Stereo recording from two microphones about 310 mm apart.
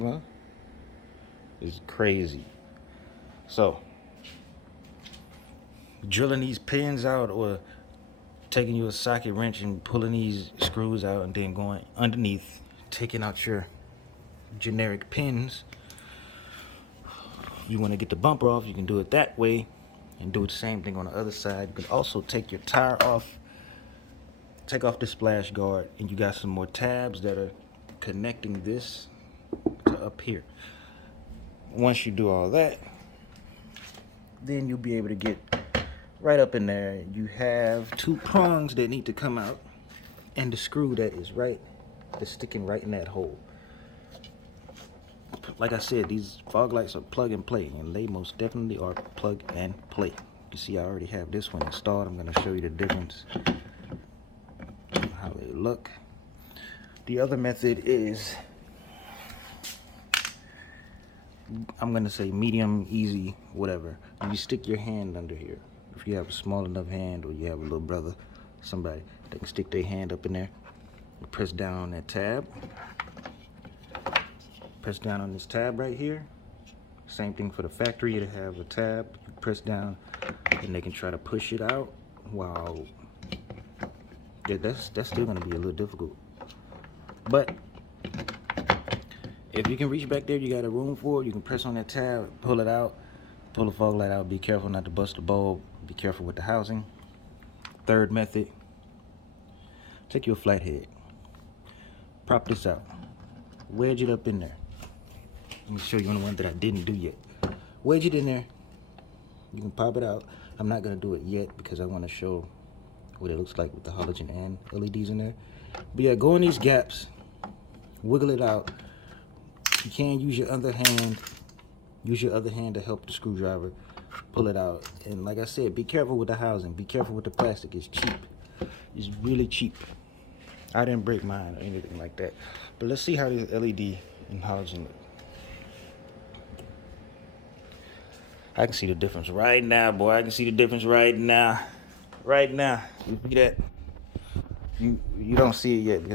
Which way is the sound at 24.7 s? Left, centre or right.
Centre.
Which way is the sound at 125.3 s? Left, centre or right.
Centre.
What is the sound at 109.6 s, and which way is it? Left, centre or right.
Speech, centre.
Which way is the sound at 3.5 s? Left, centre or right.
Centre.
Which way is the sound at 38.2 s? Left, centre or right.
Left.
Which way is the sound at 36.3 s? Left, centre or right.
Centre.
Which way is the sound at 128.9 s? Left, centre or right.
Centre.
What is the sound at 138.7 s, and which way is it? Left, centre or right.
Speech, centre.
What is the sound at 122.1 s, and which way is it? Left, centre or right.
Speech, centre.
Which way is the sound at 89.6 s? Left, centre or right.
Centre.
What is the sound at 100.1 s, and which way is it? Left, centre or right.
Speech, left.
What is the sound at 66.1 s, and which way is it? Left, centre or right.
Speech, centre.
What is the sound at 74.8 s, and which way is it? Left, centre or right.
Speech, centre.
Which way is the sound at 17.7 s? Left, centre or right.
Left.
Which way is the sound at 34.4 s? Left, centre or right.
Centre.